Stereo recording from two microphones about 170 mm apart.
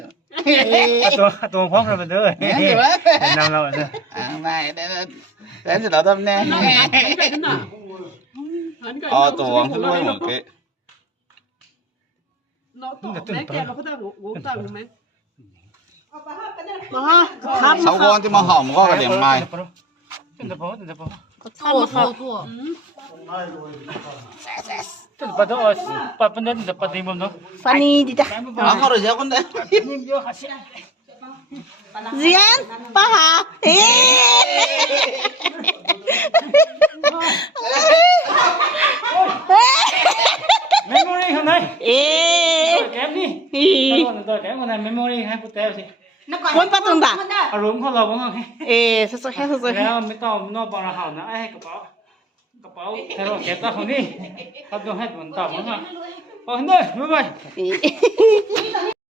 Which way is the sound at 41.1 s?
20° left (ahead or behind).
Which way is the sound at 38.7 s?
10° right (ahead or behind).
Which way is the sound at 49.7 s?
20° left (ahead or behind).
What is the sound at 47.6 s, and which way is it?
A man's voice, 15° left (ahead or behind).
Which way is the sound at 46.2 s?
Centre (ahead or behind).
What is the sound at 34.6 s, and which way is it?
A woman's voice, 5° right (ahead or behind).